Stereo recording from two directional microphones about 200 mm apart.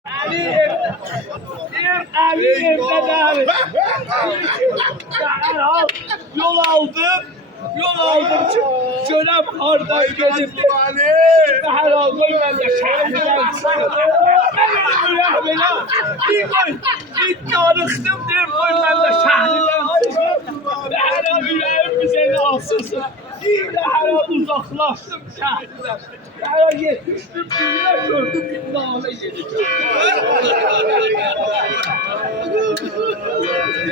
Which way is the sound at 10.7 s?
40° right (ahead or behind).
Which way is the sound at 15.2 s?
20° right (ahead or behind).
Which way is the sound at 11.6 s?
30° right (ahead or behind).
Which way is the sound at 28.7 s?
65° right (ahead or behind).